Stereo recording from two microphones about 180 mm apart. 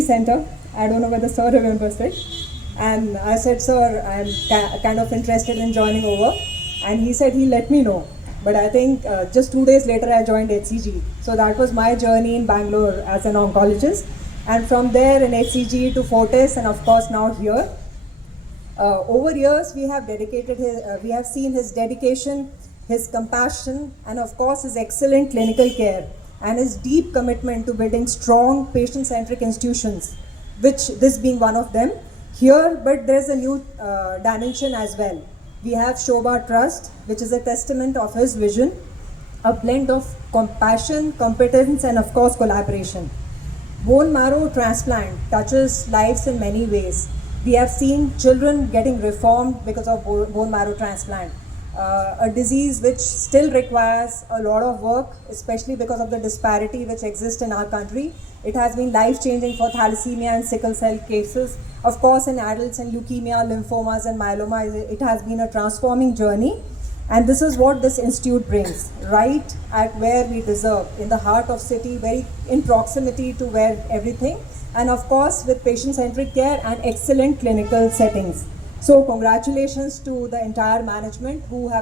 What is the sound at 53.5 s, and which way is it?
A woman's voice, 50° right (ahead or behind).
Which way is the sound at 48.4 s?
45° right (ahead or behind).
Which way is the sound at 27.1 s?
50° right (ahead or behind).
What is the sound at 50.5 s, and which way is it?
A woman's voice, 45° right (ahead or behind).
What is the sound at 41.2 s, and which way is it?
A woman's voice, 45° right (ahead or behind).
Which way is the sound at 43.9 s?
50° right (ahead or behind).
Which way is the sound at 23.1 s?
45° right (ahead or behind).